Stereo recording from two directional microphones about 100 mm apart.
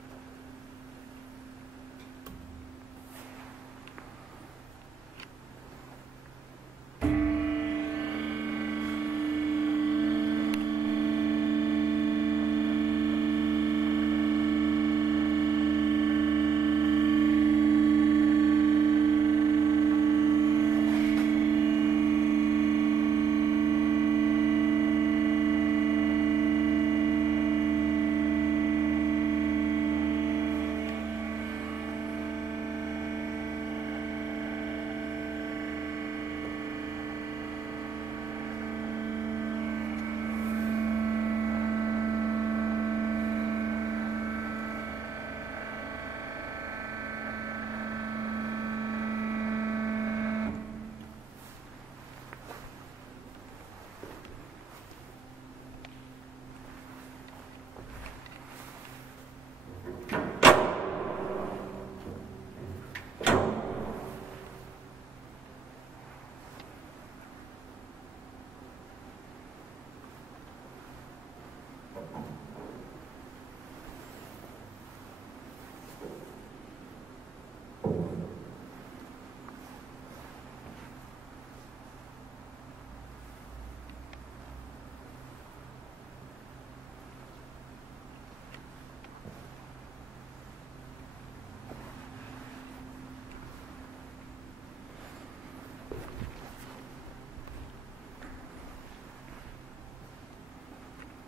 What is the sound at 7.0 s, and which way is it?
Music, 10° right (ahead or behind).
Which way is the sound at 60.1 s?
Centre (ahead or behind).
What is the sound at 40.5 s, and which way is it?
Vehicle, 30° right (ahead or behind).